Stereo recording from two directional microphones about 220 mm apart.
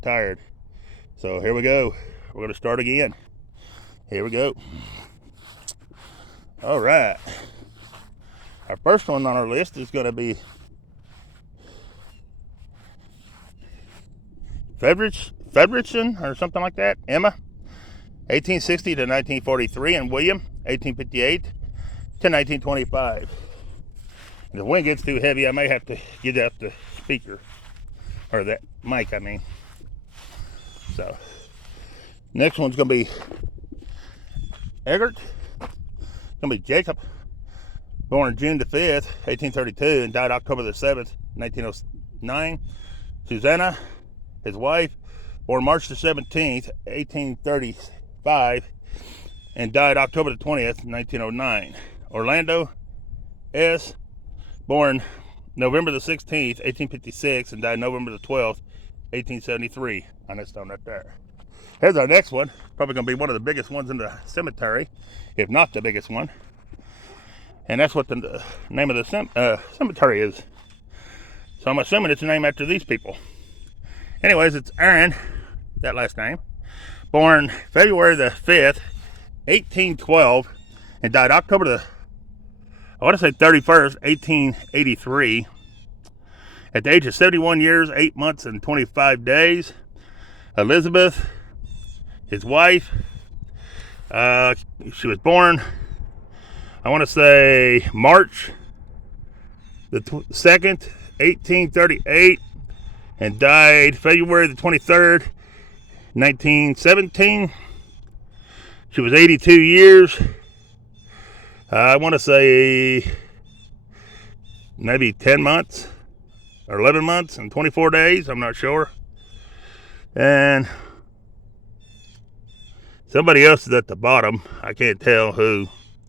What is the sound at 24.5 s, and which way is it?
Speech, 25° left (ahead or behind).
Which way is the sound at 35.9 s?
15° right (ahead or behind).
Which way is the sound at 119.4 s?
Centre (ahead or behind).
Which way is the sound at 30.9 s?
40° left (ahead or behind).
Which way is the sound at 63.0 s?
15° right (ahead or behind).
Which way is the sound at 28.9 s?
40° left (ahead or behind).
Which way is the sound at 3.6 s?
20° right (ahead or behind).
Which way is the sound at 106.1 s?
10° right (ahead or behind).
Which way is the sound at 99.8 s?
15° right (ahead or behind).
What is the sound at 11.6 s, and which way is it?
Snort, 20° right (ahead or behind).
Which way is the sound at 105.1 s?
15° right (ahead or behind).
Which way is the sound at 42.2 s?
10° right (ahead or behind).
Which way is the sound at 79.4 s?
25° right (ahead or behind).